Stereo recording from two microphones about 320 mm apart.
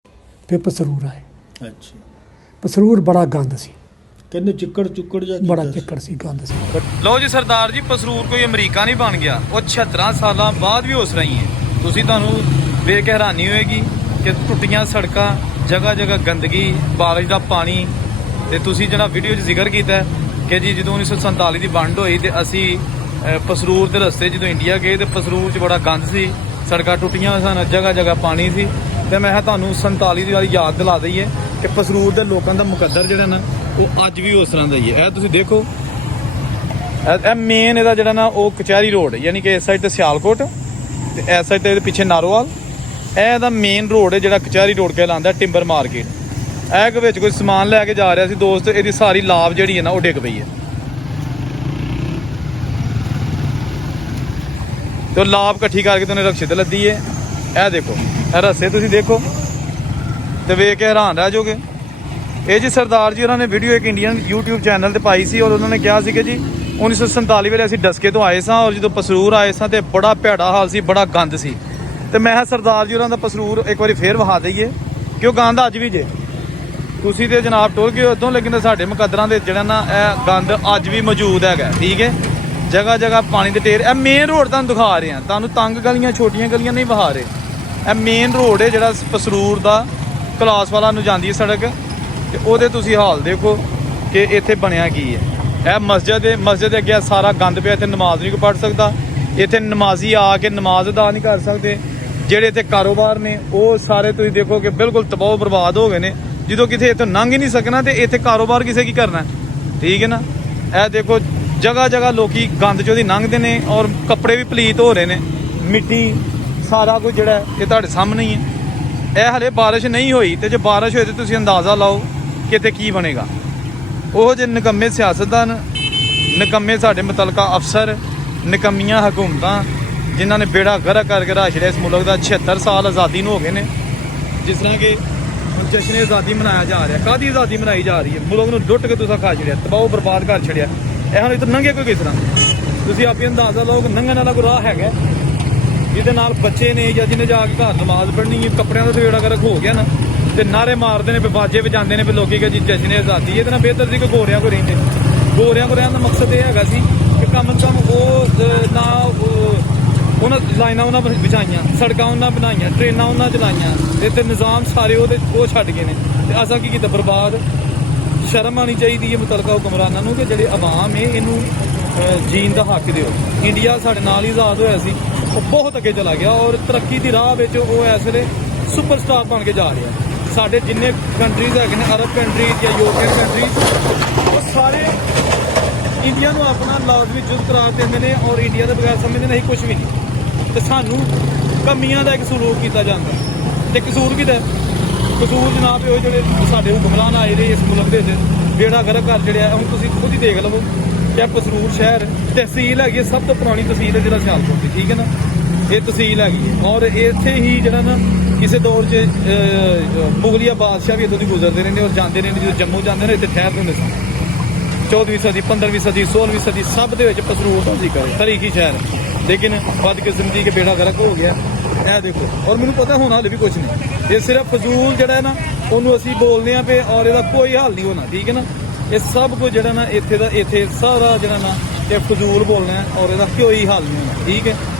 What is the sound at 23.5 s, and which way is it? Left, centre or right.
Speech, centre.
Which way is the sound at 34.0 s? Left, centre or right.
Centre.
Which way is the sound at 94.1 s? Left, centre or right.
Centre.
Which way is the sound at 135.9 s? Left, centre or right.
Centre.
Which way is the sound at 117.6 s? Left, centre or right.
Centre.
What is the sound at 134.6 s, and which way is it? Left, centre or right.
Speech, centre.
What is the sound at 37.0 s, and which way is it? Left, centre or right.
Speech, centre.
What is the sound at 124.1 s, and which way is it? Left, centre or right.
Speech, centre.